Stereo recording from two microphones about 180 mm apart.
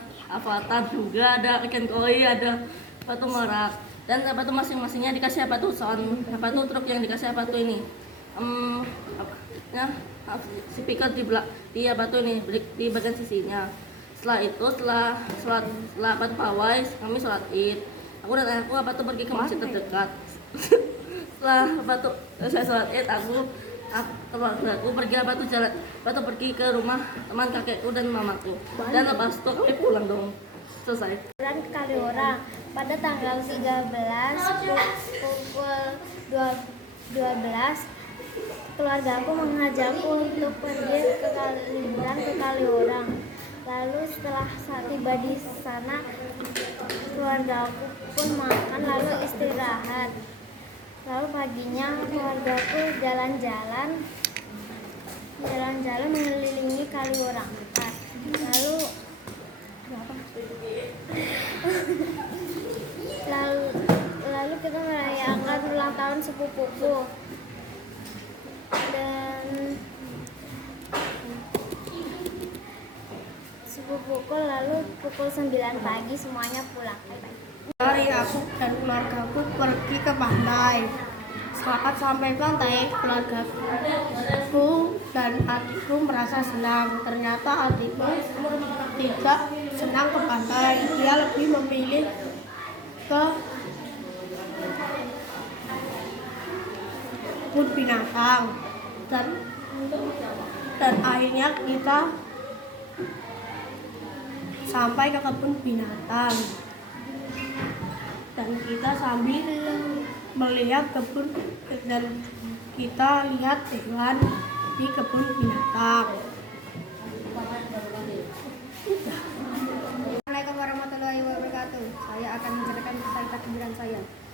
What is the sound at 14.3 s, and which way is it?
A woman's voice, 15° left (ahead or behind).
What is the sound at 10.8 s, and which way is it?
A woman's voice, 15° left (ahead or behind).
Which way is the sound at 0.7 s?
15° left (ahead or behind).